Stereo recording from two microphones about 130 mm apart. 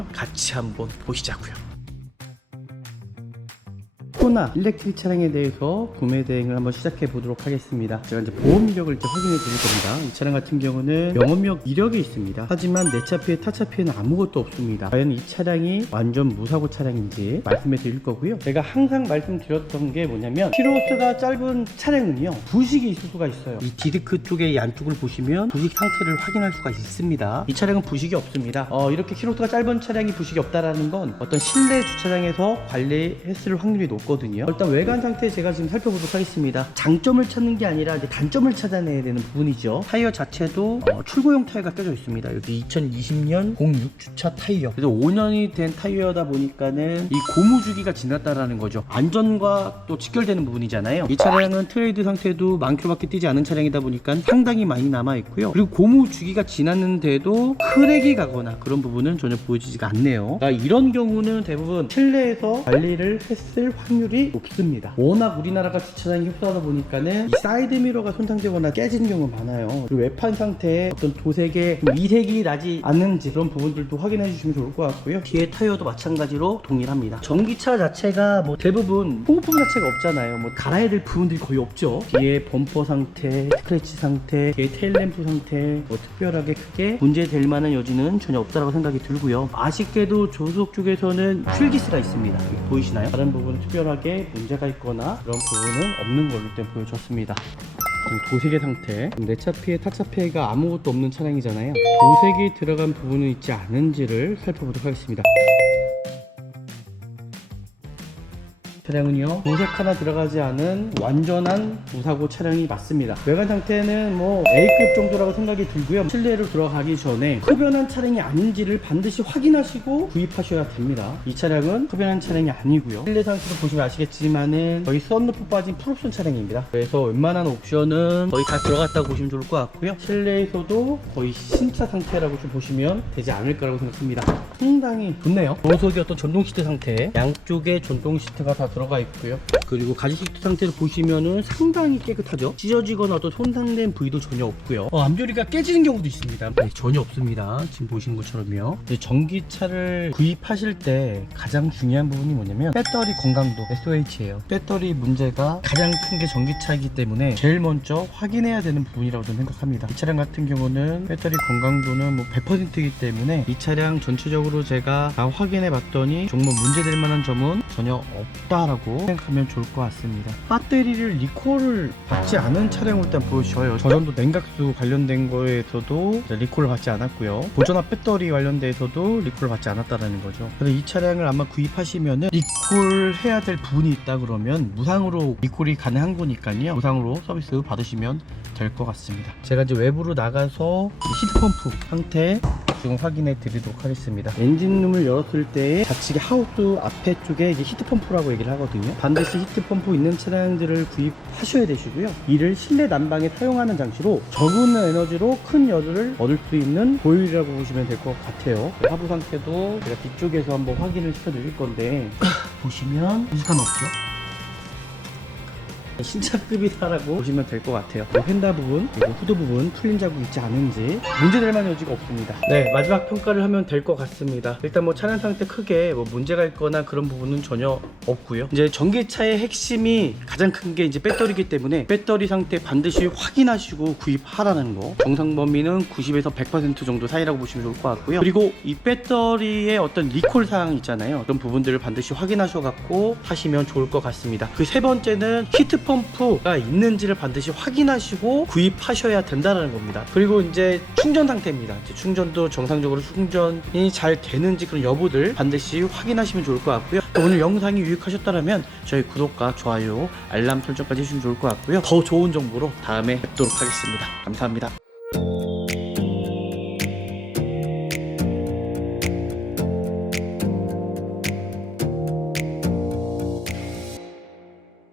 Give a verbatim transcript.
같이 한번 보시자고요. 코나 일렉트릭 차량에 대해서 구매 대행을 한번 시작해 보도록 하겠습니다. 제가 이제 보험 이력을 이렇게 확인해 드릴 겁니다. 이 차량 같은 경우는 영업력 이력이 있습니다. 하지만 내 차 피해 타 차 피해는 아무것도 없습니다. 과연 이 차량이 완전 무사고 차량인지 말씀해 드릴 거고요. 제가 항상 말씀드렸던 게 뭐냐면 키로수가 짧은 차량은요 부식이 있을 수가 있어요. 이 디스크 쪽의 양쪽을 보시면 부식 상태를 확인할 수가 있습니다. 이 차량은 부식이 없습니다. 어, 이렇게 키로수가 짧은 차량이 부식이 없다라는 건 어떤 실내 주차장에서 관리했을 확률이 높고 거든요. 일단 외관 상태 제가 지금 살펴보도록 하겠습니다. 장점을 찾는 게 아니라 이제 단점을 찾아내야 되는 부분이죠. 타이어 자체도 어, 출고용 타이어가 껴져 있습니다. 여기 이천이십 년 공육 주차 타이어. 그래서 오 년이 된 타이어다 보니까는 이 고무 주기가 지났다라는 거죠. 안전과 또 직결되는 부분이잖아요. 이 차량은 트레이드 상태도 만 킬로미터밖에 뛰지 않은 차량이다 보니까 상당히 많이 남아 있고요. 그리고 고무 주기가 지났는데도 크랙이 가거나 그런 부분은 전혀 보여지지가 않네요. 그러니까 이런 경우는 대부분 실내에서 관리를 했을 확률 이 높습니다. 워낙 우리나라가 주차장이 협소하다 보니까는 이 사이드 미러가 손상되거나 깨진 경우가 많아요. 그리고 외판 상태에 어떤 도색에 이색이 나지 않는지 그런 부분들도 확인해 주시면 좋을 것 같고요. 뒤에 타이어도 마찬가지로 동일합니다. 전기차 자체가 뭐 대부분 소모품 자체가 없잖아요. 뭐 갈아야 될 부분들이 거의 없죠. 뒤에 범퍼 상태, 스크래치 상태, 뒤에 테일램프 상태 뭐 특별하게 크게 문제될 만한 여지는 전혀 없다고 생각이 들고요. 아쉽게도 조수석 쪽에서는 휠기스가 있습니다. 보이시나요? 다른 부분은 특별하게 문제가 있거나 그런 부분은 없는 걸로 일단 보여줬습니다. 도색의 상태, 내 차 피해 타 차 피해가 아무것도 없는 차량이잖아요. 도색이 들어간 부분은 있지 않은지를 살펴보도록 하겠습니다. 차량은요 도색 하나 들어가지 않은 완전한 무사고 차량이 맞습니다. 외관 상태는 뭐 A급 정도라고 생각이 들고요. 실내로 들어가기 전에 흡연한 차량이 아닌지를 반드시 확인하시고 구입하셔야 됩니다. 이 차량은 흡연한 차량이 아니고요. 실내 상태도 보시면 아시겠지만은 거의 썬루프 빠진 풀옵션 차량입니다. 그래서 웬만한 옵션은 거의 다 들어갔다고 보시면 좋을 것 같고요. 실내에서도 거의 신차 상태라고 좀 보시면 되지 않을까라고 생각합니다. 상당히 좋네요. 조수석의 어떤 전동 시트 상태, 양쪽에 전동 시트가 다 들어가 있고요. 그리고 가지 시트 상태를 보시면은 상당히 깨끗하죠. 찢어지거나 어떤 손상된 부위도 전혀 없고요. 어, 암조리가 깨지는 경우도 있습니다. 네, 전혀 없습니다. 지금 보시는 것처럼요. 전기차를 구입하실 때 가장 중요한 부분이 뭐냐면 배터리 건강도 에스 오 에이치예요. 배터리 문제가 가장 큰 게 전기차이기 때문에 제일 먼저 확인해야 되는 부분이라고 저는 생각합니다. 이 차량 같은 경우는 배터리 건강도는 뭐 백 퍼센트이기 때문에 이 차량 전체적으로 제가 다 확인해 봤더니 정말 문제될 만한 점은 전혀 없다라고 생각하면 좋을 것 같습니다. 배터리를 리콜을 받지 않은 차량을 일단 보여줘요. 전원도 냉각수 관련된 거에서도 리콜을 받지 않았고요. 보존압 배터리 관련돼서도 리콜을 받지 않았다라는 거죠. 그래서 이 차량을 아마 구입하시면은 리콜 해야 될 부분이 있다 그러면 무상으로 리콜이 가능한 거니까요. 무상으로 서비스 받으시면 될 것 같습니다. 제가 이제 외부로 나가서 히트펌프 상태 지금 확인해 드리도록 하겠습니다. 엔진룸을 열었을 때 좌측에 하우스 앞에 쪽에 이제 히트펌프라고 얘기를 하거든요. 반드시 히트펌프 있는 차량들을 구입하셔야 되시고요. 이를 실내 난방에 사용하는 장치로 적은 에너지로 큰 열을 얻을 수 있는 보일이라고 보시면 될 것 같아요. 하부 상태도 제가 뒤쪽에서 한번 확인을 시켜 드릴 건데 보시면 이상 없죠? 신차급이다라고 보시면 될 것 같아요. 휀다 부분 그리고 후드 부분 풀린 자국 있지 않은지 문제될 만한 여지가 없습니다. 네, 마지막 평가를 하면 될 것 같습니다. 일단 뭐 차량 상태 크게 뭐 문제가 있거나 그런 부분은 전혀 없고요. 이제 전기차의 핵심이 가장 큰 게 이제 배터리이기 때문에 배터리 상태 반드시 확인하시고 구입하라는 거. 정상 범위는 구십에서 백 퍼센트 정도 사이라고 보시면 좋을 것 같고요. 그리고 이 배터리의 어떤 리콜 사항 있잖아요. 그런 부분들을 반드시 확인하셔 갖고 하시면 좋을 것 같습니다. 그 세 번째는 히트 펌프가 있는지를 반드시 확인하시고 구입하셔야 된다는 겁니다. 그리고 이제 충전 상태입니다. 이제 충전도 정상적으로 충전이 잘 되는지 그런 여부들 반드시 확인하시면 좋을 것 같고요. 오늘 영상이 유익하셨다면 저희 구독과 좋아요, 알람 설정까지 해주시면 좋을 것 같고요. 더 좋은 정보로 다음에 뵙도록 하겠습니다. 감사합니다.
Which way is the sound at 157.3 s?
5° right (ahead or behind).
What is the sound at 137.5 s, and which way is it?
Speech, 25° right (ahead or behind).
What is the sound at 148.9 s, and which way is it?
Speech, centre (ahead or behind).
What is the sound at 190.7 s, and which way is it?
Speech, centre (ahead or behind).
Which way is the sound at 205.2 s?
15° left (ahead or behind).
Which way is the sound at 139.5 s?
Centre (ahead or behind).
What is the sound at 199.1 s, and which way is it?
Speech, centre (ahead or behind).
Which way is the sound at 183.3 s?
Centre (ahead or behind).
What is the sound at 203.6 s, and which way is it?
Speech, 5° left (ahead or behind).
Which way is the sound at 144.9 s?
5° right (ahead or behind).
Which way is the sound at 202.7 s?
20° left (ahead or behind).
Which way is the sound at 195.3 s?
40° left (ahead or behind).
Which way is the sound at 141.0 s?
30° left (ahead or behind).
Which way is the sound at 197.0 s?
20° right (ahead or behind).